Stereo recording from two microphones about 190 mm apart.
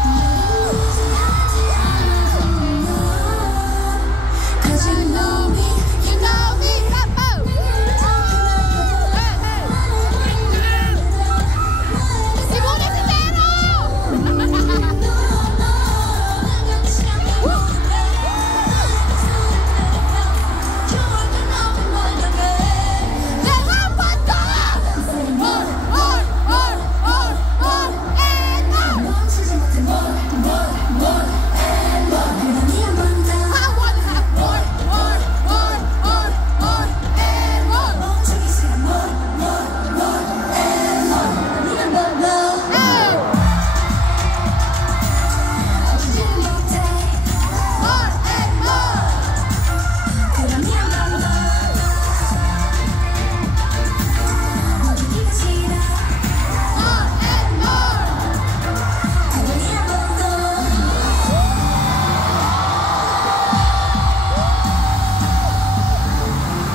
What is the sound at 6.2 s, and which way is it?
Music, 20° left (ahead or behind).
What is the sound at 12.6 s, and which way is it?
Music, 25° left (ahead or behind).